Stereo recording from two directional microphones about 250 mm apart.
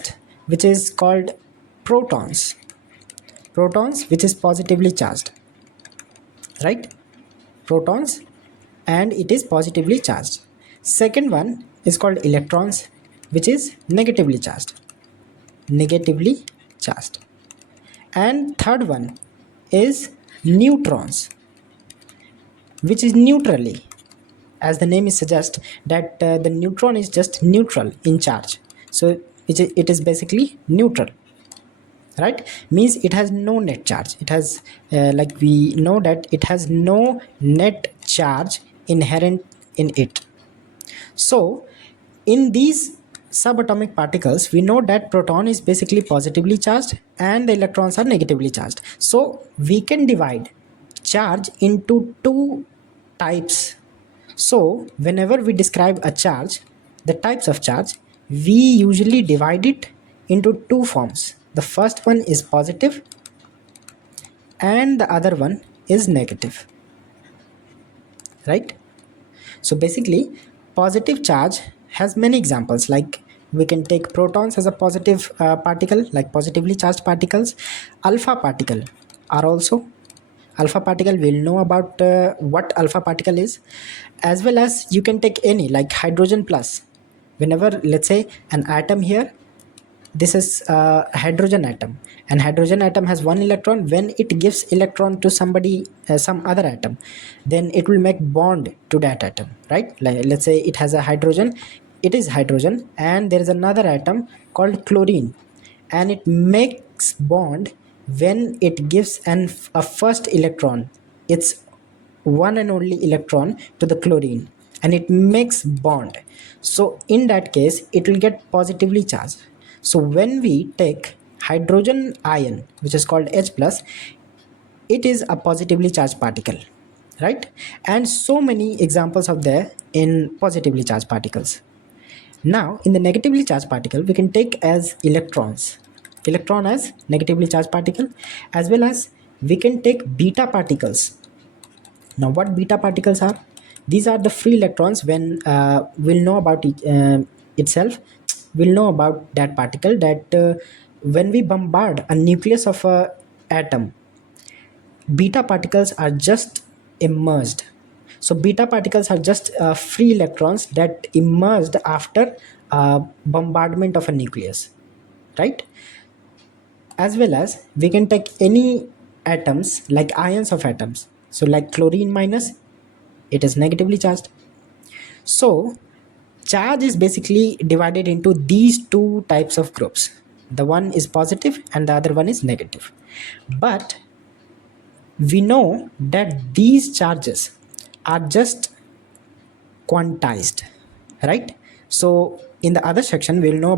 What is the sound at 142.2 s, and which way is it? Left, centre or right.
Speech, right.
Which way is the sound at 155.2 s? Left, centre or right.
Right.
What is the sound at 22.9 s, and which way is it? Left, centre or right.
Speech, right.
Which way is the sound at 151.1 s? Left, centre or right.
Right.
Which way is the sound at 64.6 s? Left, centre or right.
Right.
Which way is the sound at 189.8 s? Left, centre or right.
Right.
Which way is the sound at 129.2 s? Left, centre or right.
Right.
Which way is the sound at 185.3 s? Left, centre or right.
Right.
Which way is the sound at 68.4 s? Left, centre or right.
Right.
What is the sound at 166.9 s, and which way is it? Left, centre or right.
Speech, right.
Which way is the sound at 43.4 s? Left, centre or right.
Right.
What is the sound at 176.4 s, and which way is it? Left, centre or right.
Speech, right.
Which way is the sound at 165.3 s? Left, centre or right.
Right.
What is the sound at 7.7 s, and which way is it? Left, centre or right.
Speech, right.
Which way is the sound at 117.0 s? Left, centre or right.
Right.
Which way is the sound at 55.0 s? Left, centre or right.
Right.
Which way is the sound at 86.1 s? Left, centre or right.
Right.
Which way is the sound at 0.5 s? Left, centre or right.
Right.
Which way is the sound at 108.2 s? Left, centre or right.
Right.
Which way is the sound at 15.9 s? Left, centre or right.
Right.